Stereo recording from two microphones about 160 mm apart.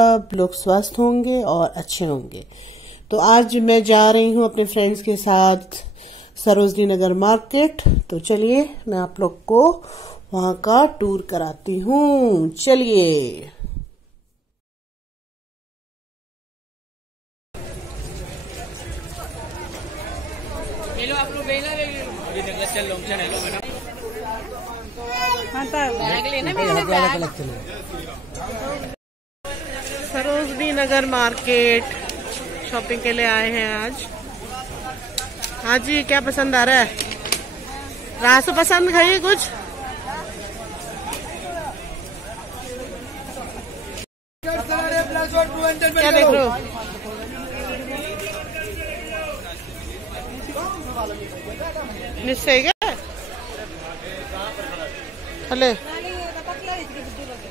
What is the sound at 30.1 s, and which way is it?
Speech, 10° left (ahead or behind).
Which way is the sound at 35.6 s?
10° left (ahead or behind).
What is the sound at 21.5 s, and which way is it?
A man's voice, 75° left (ahead or behind).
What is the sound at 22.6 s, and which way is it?
Speech, 90° left.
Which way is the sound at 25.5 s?
Centre (ahead or behind).